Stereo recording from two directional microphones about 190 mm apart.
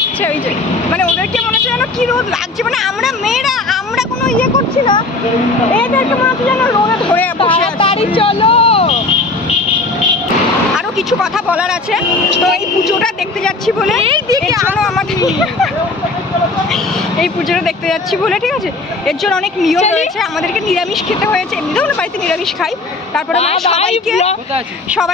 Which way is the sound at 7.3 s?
25° left (ahead or behind).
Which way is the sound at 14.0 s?
25° right (ahead or behind).